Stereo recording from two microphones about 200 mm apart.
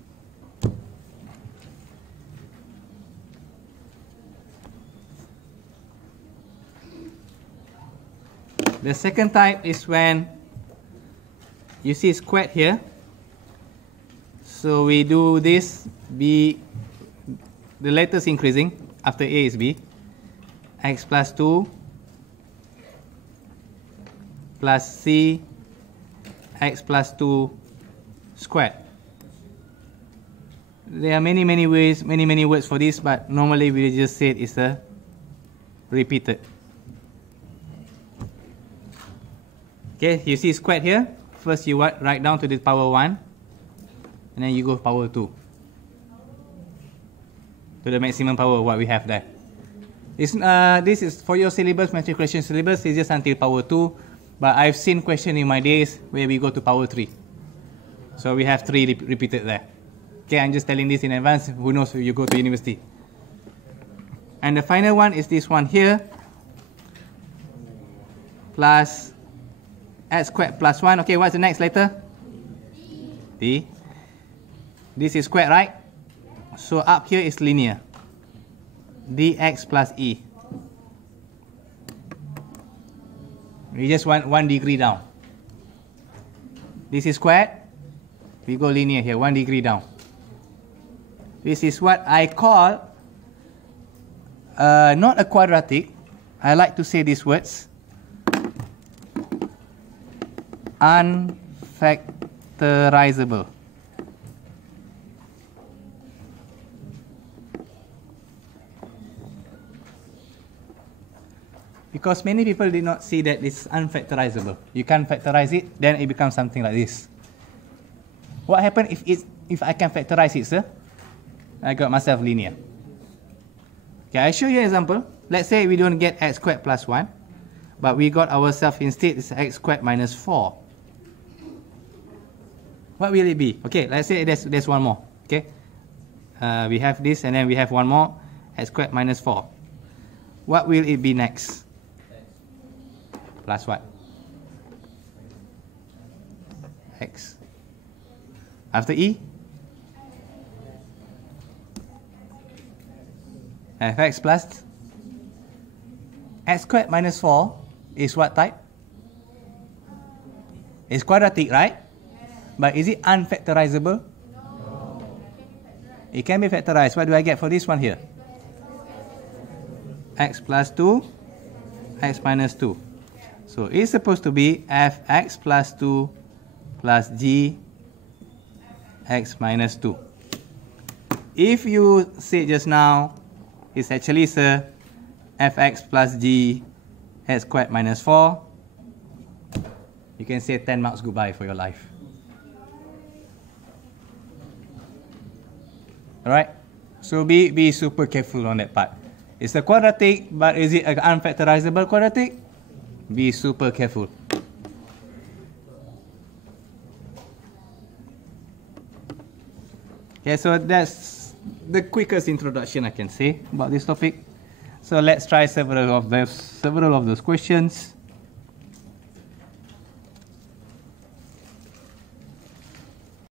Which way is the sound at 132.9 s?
50° right (ahead or behind).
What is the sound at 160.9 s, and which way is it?
Speech, 50° right (ahead or behind).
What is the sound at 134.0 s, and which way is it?
Speech, 55° right (ahead or behind).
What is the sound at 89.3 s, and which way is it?
Speech, 50° right (ahead or behind).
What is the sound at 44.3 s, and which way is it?
Speech, 55° right (ahead or behind).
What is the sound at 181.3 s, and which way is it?
Speech, 50° right (ahead or behind).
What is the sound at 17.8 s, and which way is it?
A man's voice, 55° right (ahead or behind).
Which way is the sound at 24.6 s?
55° right (ahead or behind).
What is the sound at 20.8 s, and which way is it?
A man's voice, 55° right (ahead or behind).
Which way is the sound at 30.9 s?
55° right (ahead or behind).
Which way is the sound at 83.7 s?
50° right (ahead or behind).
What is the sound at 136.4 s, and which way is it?
Speech, 55° right (ahead or behind).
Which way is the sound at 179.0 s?
50° right (ahead or behind).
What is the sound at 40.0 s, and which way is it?
Speech, 55° right (ahead or behind).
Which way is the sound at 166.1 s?
50° right (ahead or behind).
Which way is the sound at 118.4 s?
45° right (ahead or behind).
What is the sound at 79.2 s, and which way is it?
Speech, 55° right (ahead or behind).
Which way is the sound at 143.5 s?
50° right (ahead or behind).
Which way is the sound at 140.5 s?
55° right (ahead or behind).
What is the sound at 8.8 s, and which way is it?
A man's voice, 55° right (ahead or behind).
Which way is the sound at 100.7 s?
55° right (ahead or behind).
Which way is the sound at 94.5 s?
55° right (ahead or behind).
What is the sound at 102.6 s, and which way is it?
Speech, 55° right (ahead or behind).